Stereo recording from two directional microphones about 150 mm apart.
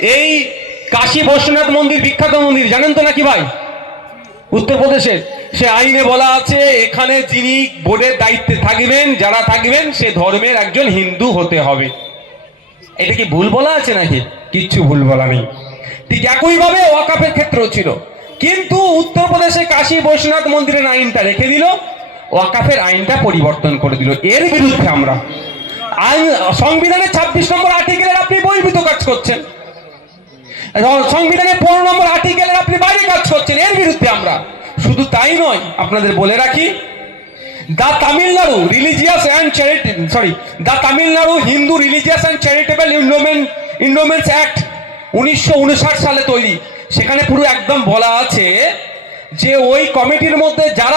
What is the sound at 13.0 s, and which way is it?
A man's voice, 30° right (ahead or behind).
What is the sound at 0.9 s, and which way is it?
Speech, 40° right (ahead or behind).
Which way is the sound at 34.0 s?
45° right (ahead or behind).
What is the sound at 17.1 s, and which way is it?
Speech, 45° right (ahead or behind).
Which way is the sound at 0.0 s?
45° right (ahead or behind).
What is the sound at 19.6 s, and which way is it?
A man's voice, 40° right (ahead or behind).